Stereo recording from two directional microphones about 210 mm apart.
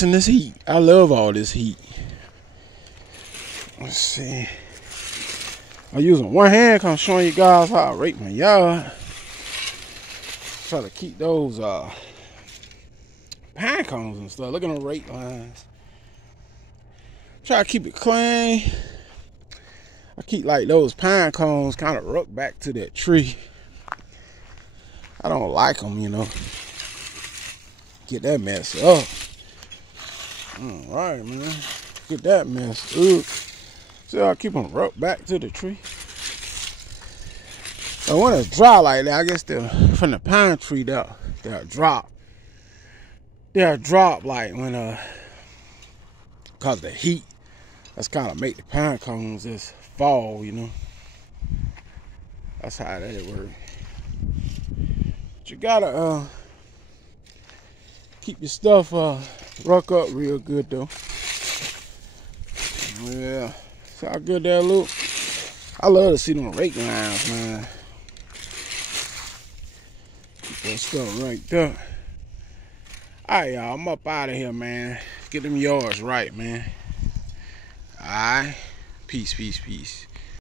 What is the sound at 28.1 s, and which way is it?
Speech, 15° right (ahead or behind).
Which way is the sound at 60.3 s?
15° right (ahead or behind).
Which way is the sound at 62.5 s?
15° right (ahead or behind).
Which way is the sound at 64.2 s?
25° right (ahead or behind).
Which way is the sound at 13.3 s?
5° right (ahead or behind).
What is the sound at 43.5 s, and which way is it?
Speech, 10° right (ahead or behind).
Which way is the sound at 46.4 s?
20° right (ahead or behind).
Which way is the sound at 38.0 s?
15° right (ahead or behind).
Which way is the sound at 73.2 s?
10° right (ahead or behind).